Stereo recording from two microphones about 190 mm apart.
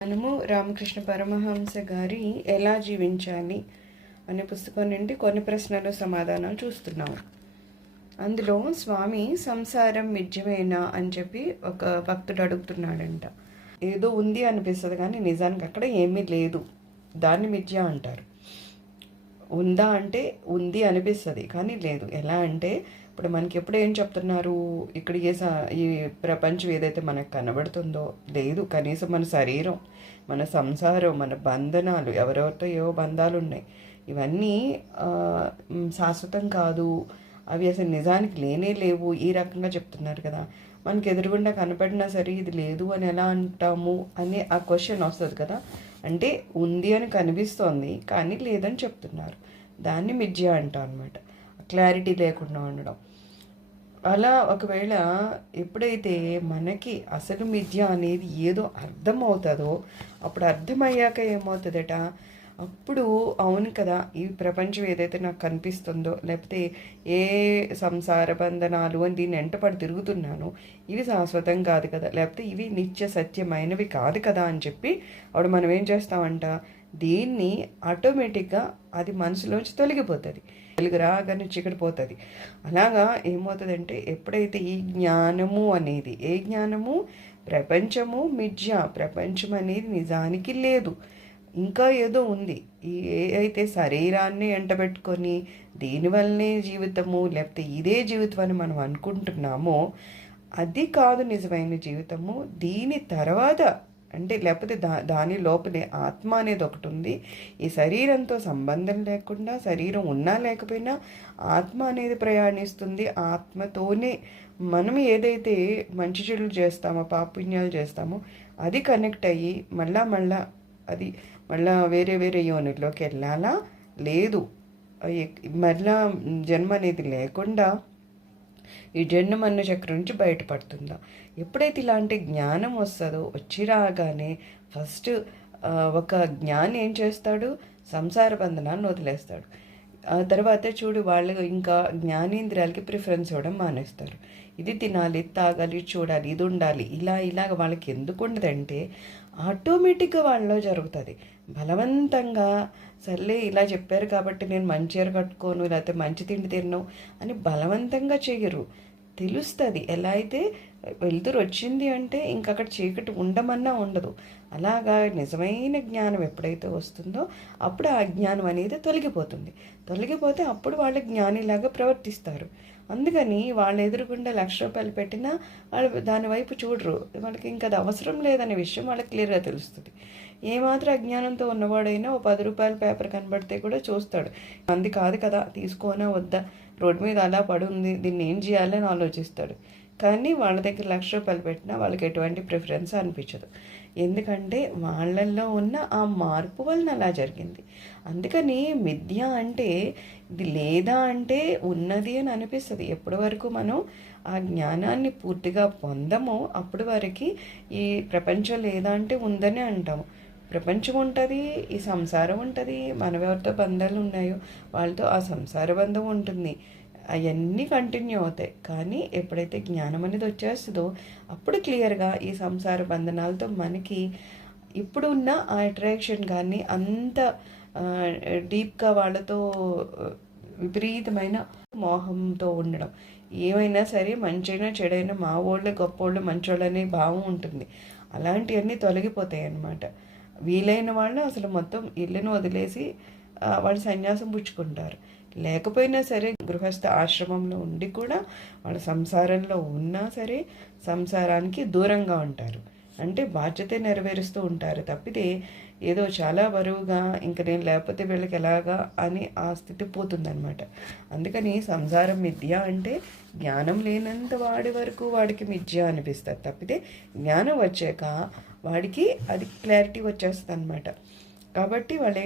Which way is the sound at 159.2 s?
35° right (ahead or behind).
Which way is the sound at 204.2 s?
35° right (ahead or behind).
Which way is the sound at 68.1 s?
35° right (ahead or behind).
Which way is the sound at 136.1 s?
35° right (ahead or behind).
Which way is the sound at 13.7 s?
40° right (ahead or behind).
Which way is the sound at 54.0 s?
40° right (ahead or behind).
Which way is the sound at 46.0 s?
40° right (ahead or behind).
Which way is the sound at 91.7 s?
35° right (ahead or behind).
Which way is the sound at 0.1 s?
50° right (ahead or behind).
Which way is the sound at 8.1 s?
65° right (ahead or behind).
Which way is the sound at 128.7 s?
35° right (ahead or behind).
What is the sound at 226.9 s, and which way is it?
Speech, 35° right (ahead or behind).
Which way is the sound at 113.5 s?
35° right (ahead or behind).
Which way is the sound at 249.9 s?
35° right (ahead or behind).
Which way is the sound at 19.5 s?
40° right (ahead or behind).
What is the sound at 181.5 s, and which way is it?
A woman's voice, 35° right (ahead or behind).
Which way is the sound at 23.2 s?
40° right (ahead or behind).